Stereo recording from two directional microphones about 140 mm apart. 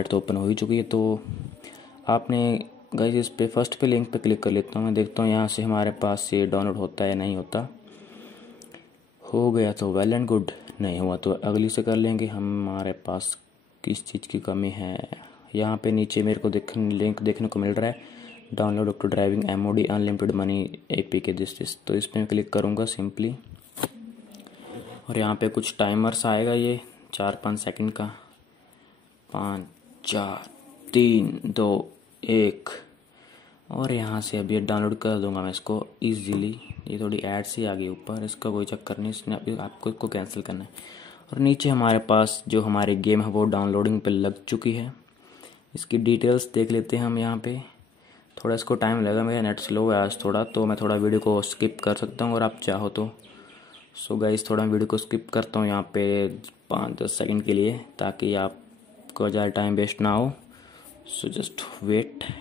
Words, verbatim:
तो ओपन हो ही चुकी है। तो आपने गाइस इस पे फर्स्ट पे लिंक पे क्लिक कर लेता हूँ, मैं देखता हूँ यहाँ से हमारे पास ये डाउनलोड होता है नहीं होता। हो गया तो वेल एंड गुड, नहीं हुआ तो अगली से कर लेंगे। हमारे पास किस चीज़ की कमी है, यहाँ पे नीचे मेरे को देख लिंक देखने को मिल रहा है download to driving MoD unlimited money APK this this. तो इस पर मैं क्लिक करूँगा सिंपली, और यहाँ पे कुछ टाइमर्स आएगा ये चार पाँच सेकंड का। पाँच चार तीन दो एक, और यहाँ से अभी डाउनलोड कर दूंगा मैं इसको इजीली। ये थोड़ी ऐड सी आ गई ऊपर, इसका कोई चक्कर नहीं, इसने अभी आपको इसको कैंसिल करना है। और नीचे हमारे पास जो हमारी गेम है वो डाउनलोडिंग पे लग चुकी है। इसकी डिटेल्स देख लेते हैं हम यहाँ पे। थोड़ा इसको टाइम लगा, मेरा नेट स्लो है आज थोड़ा, तो मैं थोड़ा वीडियो को स्किप कर सकता हूँ अगर आप चाहो तो। सो गाइस थोड़ा वीडियो को स्किप करता हूँ यहाँ पे पाँच दस सेकंड के लिए, ताकि आपको ज़्यादा टाइम वेस्ट ना हो। So just wait.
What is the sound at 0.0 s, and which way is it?
Speech, 30° left (ahead or behind).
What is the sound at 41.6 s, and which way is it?
Speech, 30° left (ahead or behind).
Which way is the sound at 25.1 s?
35° left (ahead or behind).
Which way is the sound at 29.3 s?
30° left (ahead or behind).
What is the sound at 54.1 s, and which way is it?
Speech, 30° left (ahead or behind).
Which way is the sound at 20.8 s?
25° left (ahead or behind).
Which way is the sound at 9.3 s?
25° left (ahead or behind).